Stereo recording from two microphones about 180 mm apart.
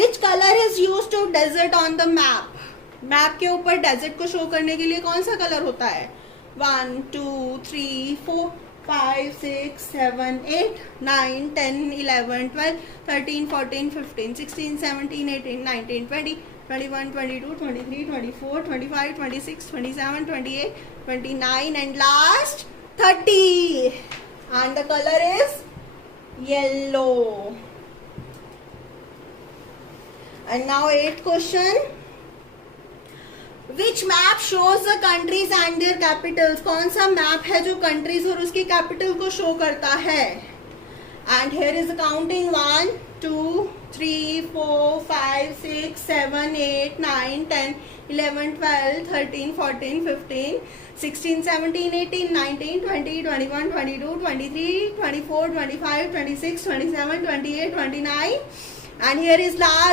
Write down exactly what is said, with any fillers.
Which color is used to desert on the map? Map के ऊपर desert को show करने के लिए कौन सा कलर होता है? One two three four five six seven eight nine ten eleven twelve thirteen fourteen fifteen sixteen seventeen eighteen nineteen twenty twenty one twenty two twenty three twenty four twenty five twenty six twenty seven twenty eight twenty nine and last thirty. And the colour is yellow. And now at question. Which map shows the countries and their capitals? कौन सा map है जो countries और उसकी capital को show करता है? And here is the counting one, two, three, four, five, six, seven, eight, nine, ten, eleven, twelve, thirteen, fourteen, fifteen, sixteen, seventeen, eighteen, nineteen, twenty, twenty-one, twenty-two, twenty-three, twenty-four, twenty-five, twenty-six, twenty-seven, twenty-eight, twenty-nine. And here is last.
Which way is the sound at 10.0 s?
55° left (ahead or behind).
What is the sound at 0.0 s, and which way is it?
A woman's voice, 30° left (ahead or behind).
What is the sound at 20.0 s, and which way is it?
A woman's voice, 50° left (ahead or behind).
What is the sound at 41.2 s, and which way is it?
A woman's voice, 40° left (ahead or behind).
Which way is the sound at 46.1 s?
50° left (ahead or behind).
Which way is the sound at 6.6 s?
35° left (ahead or behind).